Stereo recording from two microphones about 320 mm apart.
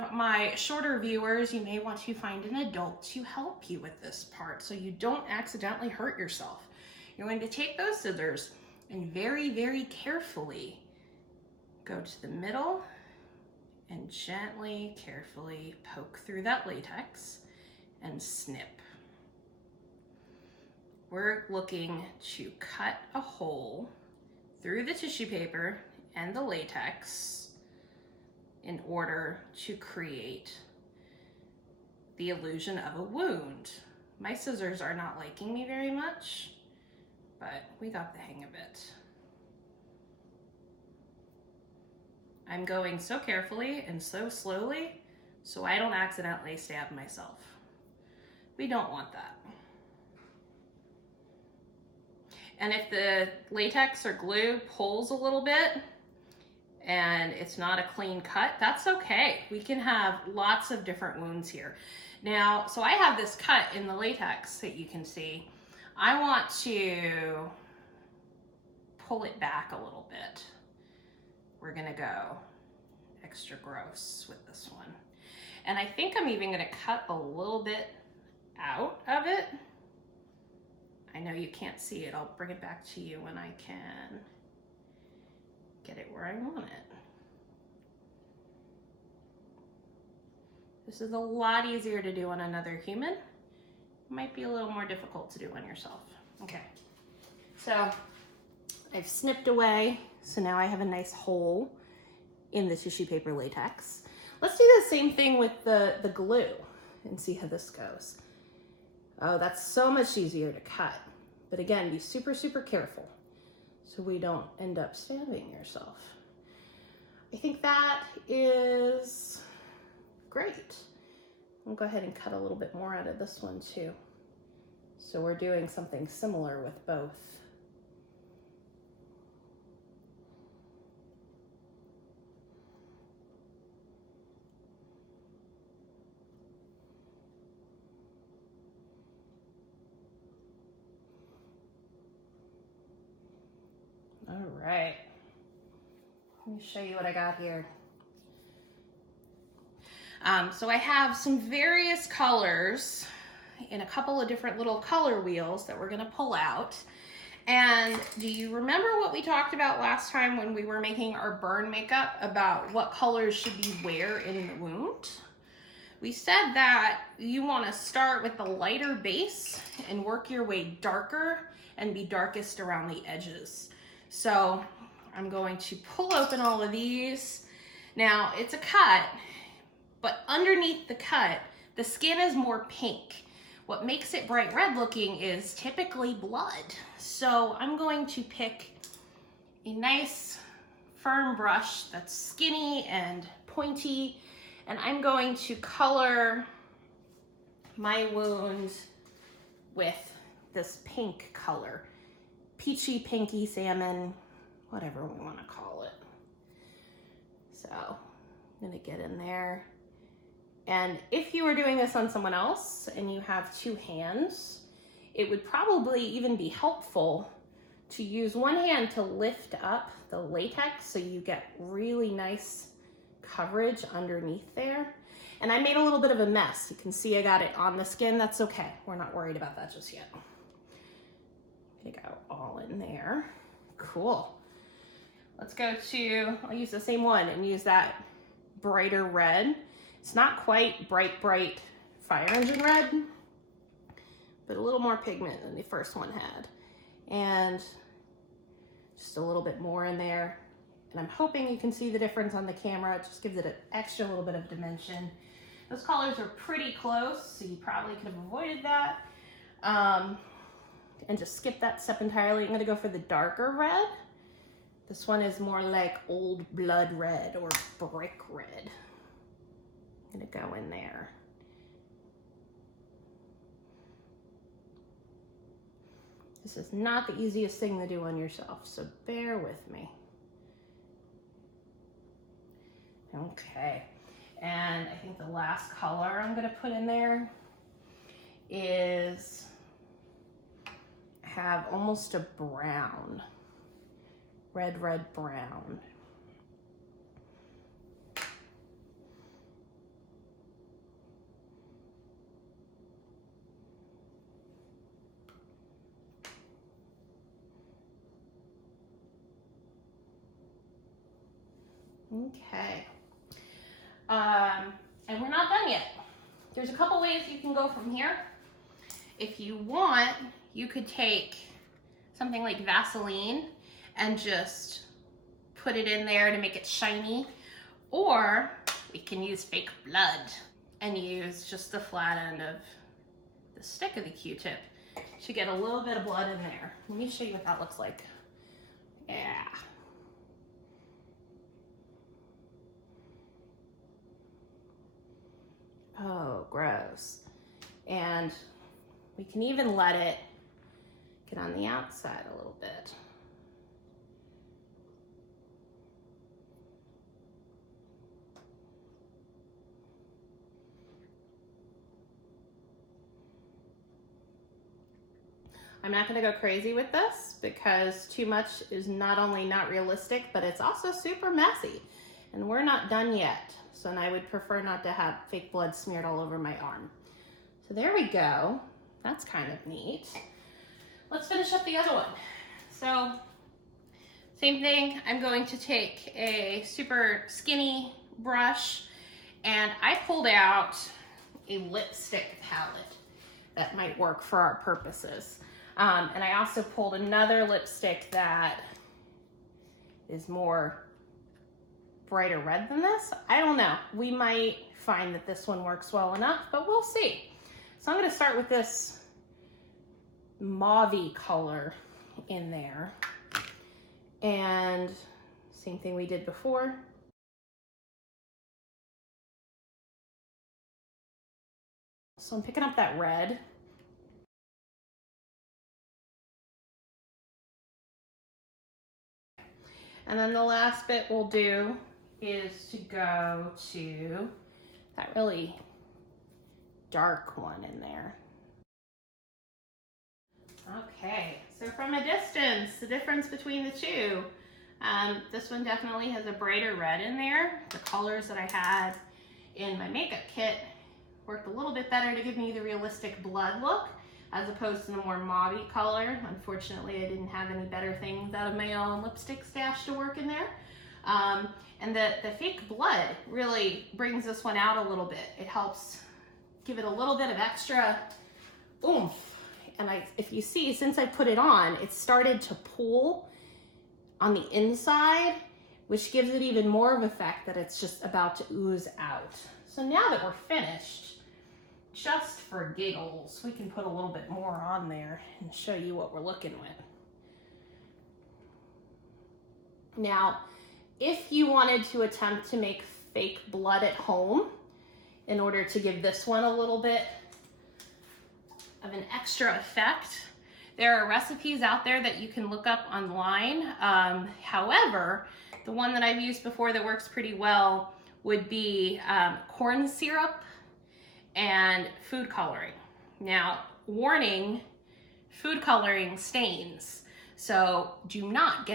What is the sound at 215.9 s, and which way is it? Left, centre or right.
A woman's voice, centre.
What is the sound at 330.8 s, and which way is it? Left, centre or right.
A woman's voice, centre.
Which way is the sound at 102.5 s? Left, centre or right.
Centre.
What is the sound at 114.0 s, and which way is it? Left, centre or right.
A woman's voice, centre.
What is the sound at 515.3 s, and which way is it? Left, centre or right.
A woman's voice, centre.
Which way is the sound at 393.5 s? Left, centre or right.
Centre.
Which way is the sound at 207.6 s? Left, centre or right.
Centre.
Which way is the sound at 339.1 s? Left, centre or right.
Centre.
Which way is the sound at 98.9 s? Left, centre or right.
Centre.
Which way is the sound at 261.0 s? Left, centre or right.
Centre.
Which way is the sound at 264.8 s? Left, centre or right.
Centre.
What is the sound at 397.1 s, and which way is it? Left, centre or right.
Speech, centre.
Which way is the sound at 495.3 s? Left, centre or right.
Centre.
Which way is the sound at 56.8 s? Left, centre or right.
Centre.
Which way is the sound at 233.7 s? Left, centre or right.
Centre.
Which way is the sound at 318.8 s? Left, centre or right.
Centre.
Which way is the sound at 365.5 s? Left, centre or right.
Centre.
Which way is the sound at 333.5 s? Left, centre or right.
Centre.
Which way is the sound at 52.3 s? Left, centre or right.
Centre.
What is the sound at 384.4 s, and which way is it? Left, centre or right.
A woman's voice, centre.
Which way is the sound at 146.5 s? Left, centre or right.
Centre.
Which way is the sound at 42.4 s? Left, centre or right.
Centre.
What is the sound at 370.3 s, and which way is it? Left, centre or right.
A woman's voice, left.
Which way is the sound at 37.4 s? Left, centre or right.
Centre.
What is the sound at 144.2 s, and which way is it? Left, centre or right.
A woman's voice, centre.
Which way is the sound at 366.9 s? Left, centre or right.
Centre.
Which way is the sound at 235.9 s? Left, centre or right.
Centre.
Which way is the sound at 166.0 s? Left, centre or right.
Centre.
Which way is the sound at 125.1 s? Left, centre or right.
Centre.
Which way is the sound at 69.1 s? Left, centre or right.
Centre.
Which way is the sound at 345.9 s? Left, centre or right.
Centre.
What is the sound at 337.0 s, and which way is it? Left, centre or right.
A woman's voice, left.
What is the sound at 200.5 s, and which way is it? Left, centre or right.
A woman's voice, centre.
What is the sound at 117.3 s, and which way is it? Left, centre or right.
A woman's voice, centre.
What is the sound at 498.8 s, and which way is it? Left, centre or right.
A woman's voice, centre.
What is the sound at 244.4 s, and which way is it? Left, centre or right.
A woman's voice, centre.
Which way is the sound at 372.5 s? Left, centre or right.
Centre.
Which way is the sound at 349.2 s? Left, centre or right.
Centre.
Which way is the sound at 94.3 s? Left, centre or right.
Centre.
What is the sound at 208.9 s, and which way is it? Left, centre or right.
A woman's voice, centre.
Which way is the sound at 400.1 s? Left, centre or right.
Centre.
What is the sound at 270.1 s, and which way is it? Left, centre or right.
A woman's voice, centre.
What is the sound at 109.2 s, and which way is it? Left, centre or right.
A woman's voice, centre.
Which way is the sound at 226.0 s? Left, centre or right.
Centre.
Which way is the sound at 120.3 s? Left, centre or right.
Centre.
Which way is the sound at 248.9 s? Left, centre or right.
Centre.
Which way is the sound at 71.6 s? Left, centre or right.
Centre.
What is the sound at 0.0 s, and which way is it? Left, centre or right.
Speech, centre.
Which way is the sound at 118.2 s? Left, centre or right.
Centre.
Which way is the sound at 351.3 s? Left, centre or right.
Centre.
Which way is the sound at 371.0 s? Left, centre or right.
Centre.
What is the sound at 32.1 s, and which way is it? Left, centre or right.
Speech, centre.